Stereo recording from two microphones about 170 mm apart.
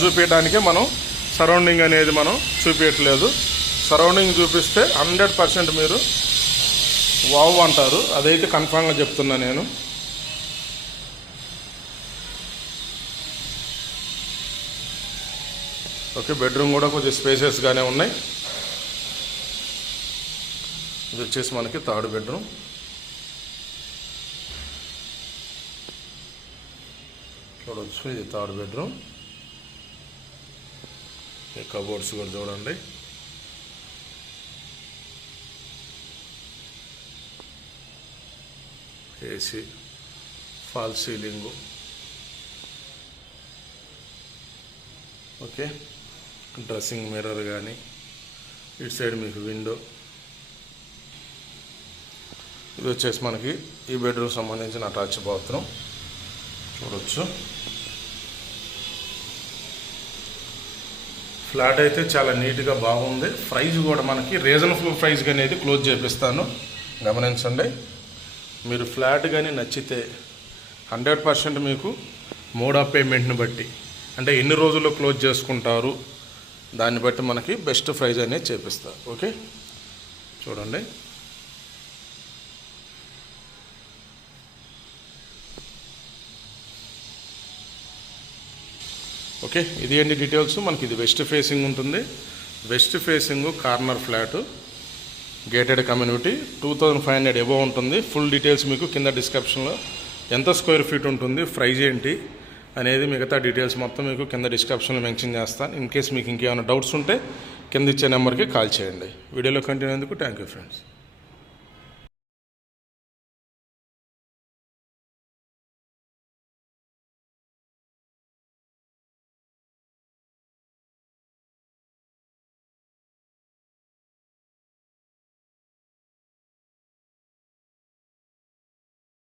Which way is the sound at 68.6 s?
10° left (ahead or behind).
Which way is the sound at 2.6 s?
10° left (ahead or behind).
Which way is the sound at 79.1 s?
10° left (ahead or behind).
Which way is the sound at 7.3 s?
10° right (ahead or behind).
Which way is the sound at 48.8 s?
10° left (ahead or behind).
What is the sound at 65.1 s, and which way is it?
A man's voice, 20° left (ahead or behind).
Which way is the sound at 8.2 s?
15° left (ahead or behind).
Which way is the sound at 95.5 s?
15° left (ahead or behind).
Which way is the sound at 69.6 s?
25° left (ahead or behind).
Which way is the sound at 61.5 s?
15° left (ahead or behind).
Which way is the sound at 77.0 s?
25° left (ahead or behind).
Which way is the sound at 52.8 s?
15° left (ahead or behind).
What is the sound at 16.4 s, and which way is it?
Speech, 10° left (ahead or behind).